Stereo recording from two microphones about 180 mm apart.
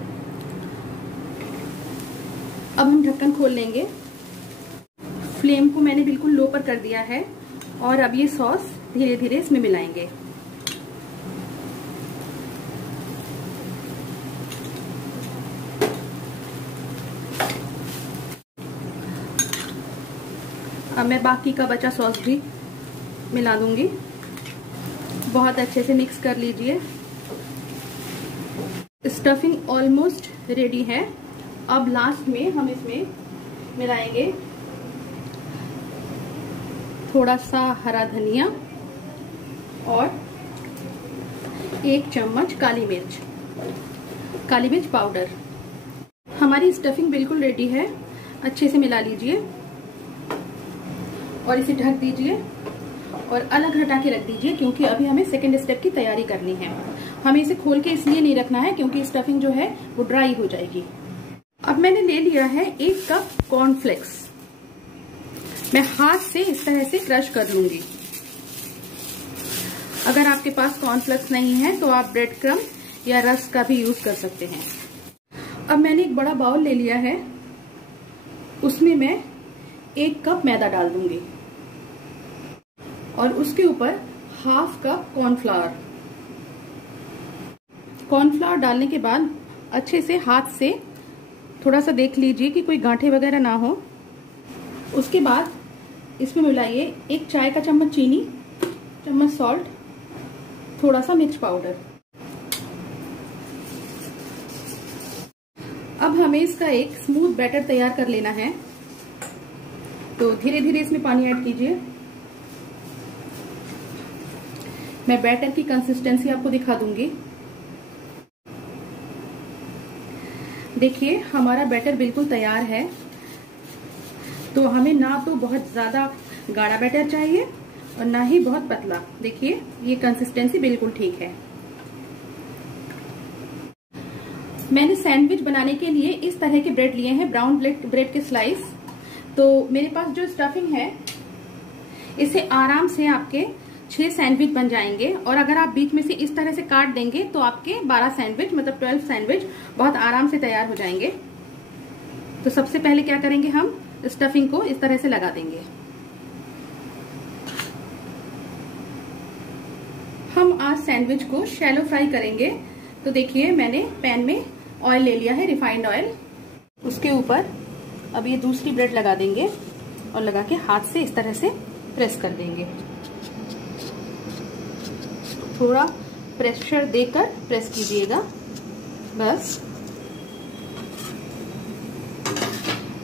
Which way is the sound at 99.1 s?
35° left (ahead or behind).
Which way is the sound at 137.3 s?
35° left (ahead or behind).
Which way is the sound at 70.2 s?
60° left (ahead or behind).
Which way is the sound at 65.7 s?
50° left (ahead or behind).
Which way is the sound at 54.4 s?
40° left (ahead or behind).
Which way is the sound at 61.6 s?
60° left (ahead or behind).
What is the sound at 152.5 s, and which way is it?
A woman's voice, 55° left (ahead or behind).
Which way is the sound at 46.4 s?
55° left (ahead or behind).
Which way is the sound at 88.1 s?
40° left (ahead or behind).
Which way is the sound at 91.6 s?
50° left (ahead or behind).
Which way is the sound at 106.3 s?
50° right (ahead or behind).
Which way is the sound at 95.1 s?
35° left (ahead or behind).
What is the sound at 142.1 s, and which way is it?
A woman's voice, 60° left (ahead or behind).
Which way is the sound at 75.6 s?
60° right (ahead or behind).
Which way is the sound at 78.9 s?
45° right (ahead or behind).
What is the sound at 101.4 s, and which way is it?
A woman's voice, 45° left (ahead or behind).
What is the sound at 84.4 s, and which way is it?
A woman's voice, 45° right (ahead or behind).